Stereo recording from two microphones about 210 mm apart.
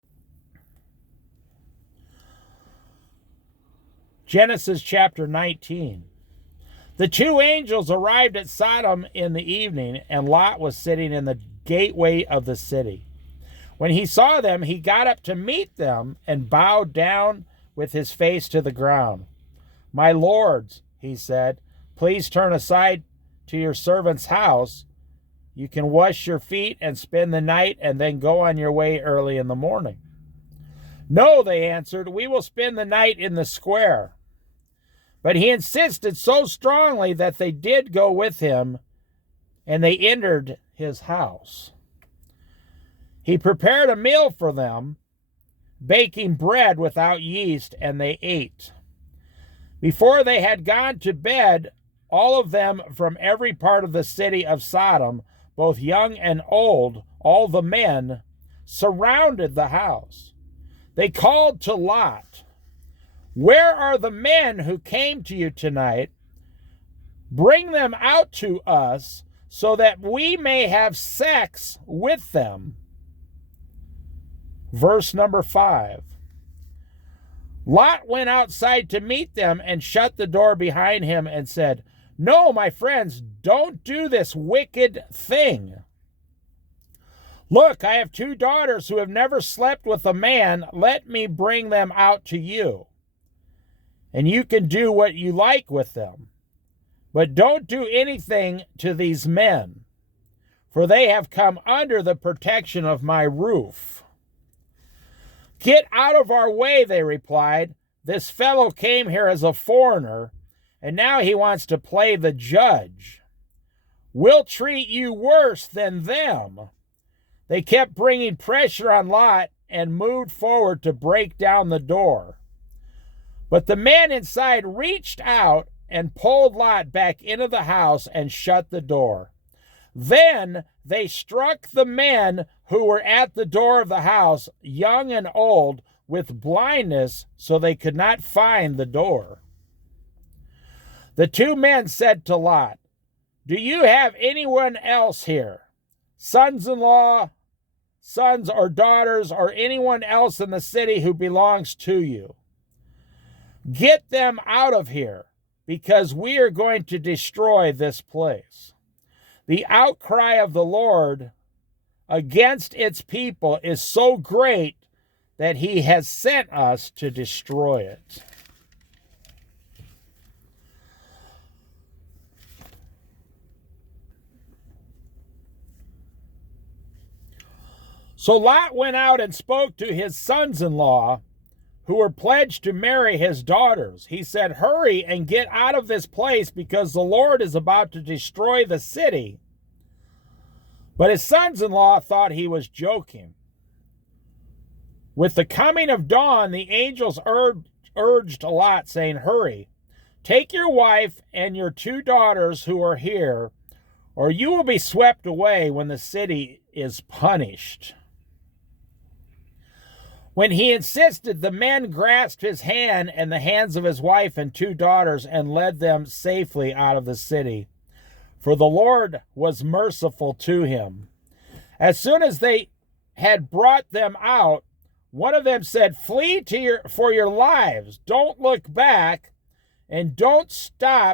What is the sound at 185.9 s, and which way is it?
Speech, 30° right (ahead or behind).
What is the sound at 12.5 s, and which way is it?
Speech, 30° right (ahead or behind).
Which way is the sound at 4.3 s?
30° right (ahead or behind).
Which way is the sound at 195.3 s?
30° right (ahead or behind).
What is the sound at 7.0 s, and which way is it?
Speech, 30° right (ahead or behind).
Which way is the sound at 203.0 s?
35° right (ahead or behind).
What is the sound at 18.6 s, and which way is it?
Speech, 30° right (ahead or behind).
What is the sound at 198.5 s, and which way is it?
A man's voice, 30° right (ahead or behind).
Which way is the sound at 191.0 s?
30° right (ahead or behind).